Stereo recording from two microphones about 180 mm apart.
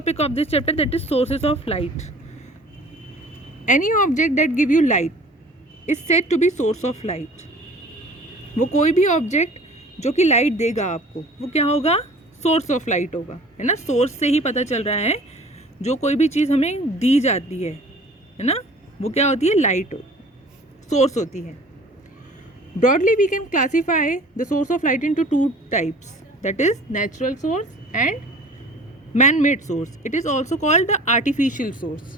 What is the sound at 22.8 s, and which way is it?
A woman's voice, 45° left (ahead or behind).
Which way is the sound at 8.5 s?
40° left (ahead or behind).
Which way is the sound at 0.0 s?
35° left (ahead or behind).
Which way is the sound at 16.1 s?
40° left (ahead or behind).